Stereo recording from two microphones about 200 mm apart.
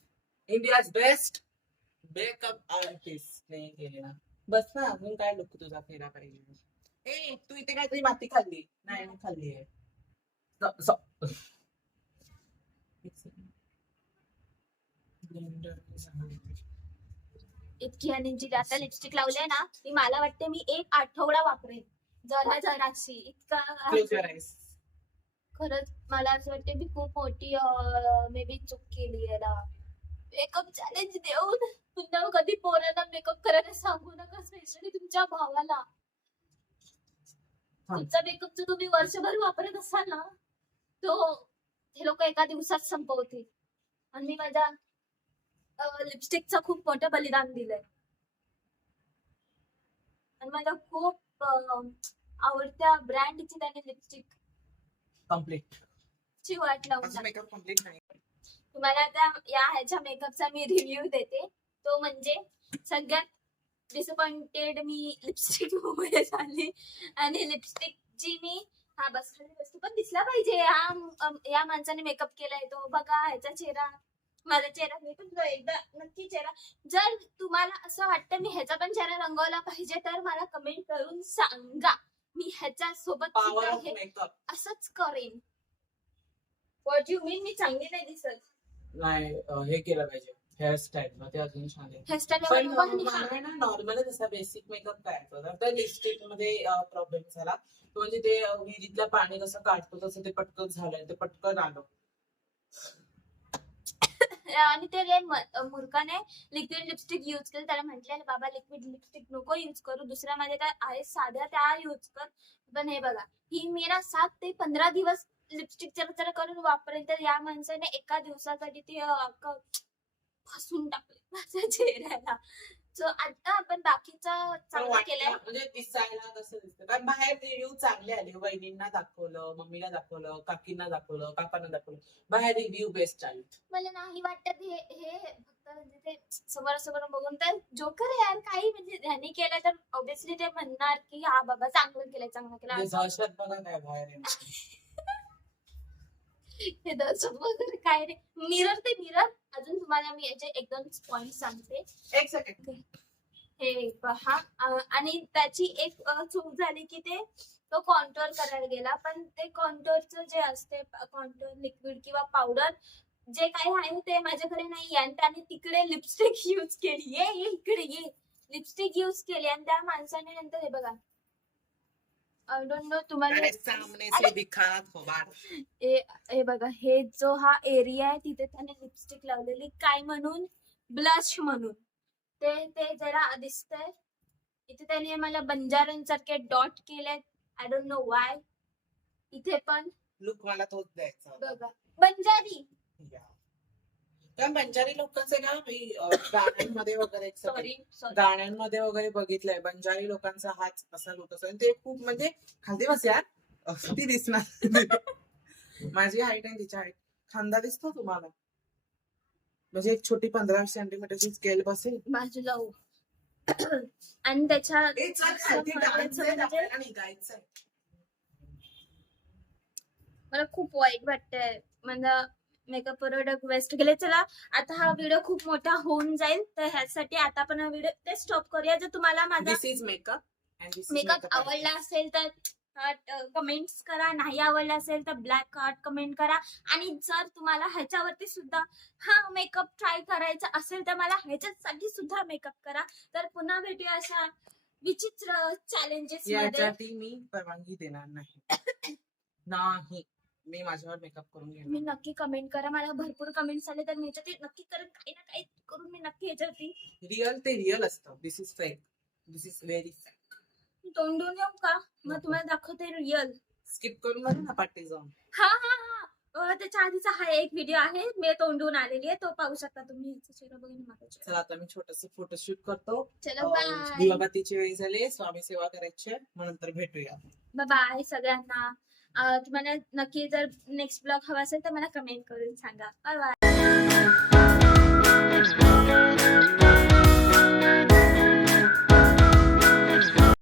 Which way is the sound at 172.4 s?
Centre (ahead or behind).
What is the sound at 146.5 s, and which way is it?
A child's voice, centre (ahead or behind).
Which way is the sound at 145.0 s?
Centre (ahead or behind).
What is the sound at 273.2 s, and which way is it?
Child singing, 5° left (ahead or behind).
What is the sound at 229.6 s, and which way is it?
A woman's voice, 20° right (ahead or behind).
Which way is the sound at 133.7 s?
Centre (ahead or behind).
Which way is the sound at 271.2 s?
25° right (ahead or behind).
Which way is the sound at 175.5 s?
5° right (ahead or behind).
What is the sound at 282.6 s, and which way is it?
Music, 5° right (ahead or behind).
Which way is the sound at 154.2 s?
10° right (ahead or behind).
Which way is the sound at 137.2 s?
Centre (ahead or behind).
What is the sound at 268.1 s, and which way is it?
Child singing, 5° right (ahead or behind).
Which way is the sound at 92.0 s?
Centre (ahead or behind).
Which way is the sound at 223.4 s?
10° right (ahead or behind).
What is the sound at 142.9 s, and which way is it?
Speech, 20° right (ahead or behind).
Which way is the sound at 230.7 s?
Centre (ahead or behind).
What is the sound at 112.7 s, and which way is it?
A woman's voice, 5° right (ahead or behind).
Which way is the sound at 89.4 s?
15° right (ahead or behind).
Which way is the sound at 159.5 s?
10° right (ahead or behind).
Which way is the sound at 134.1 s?
Centre (ahead or behind).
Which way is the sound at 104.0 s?
Centre (ahead or behind).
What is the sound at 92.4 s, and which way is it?
Speech, 20° right (ahead or behind).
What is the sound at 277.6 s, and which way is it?
Child singing, centre (ahead or behind).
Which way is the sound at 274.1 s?
20° right (ahead or behind).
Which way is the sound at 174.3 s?
45° right (ahead or behind).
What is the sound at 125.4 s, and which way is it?
A woman's voice, 20° right (ahead or behind).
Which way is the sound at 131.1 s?
20° right (ahead or behind).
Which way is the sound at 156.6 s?
5° right (ahead or behind).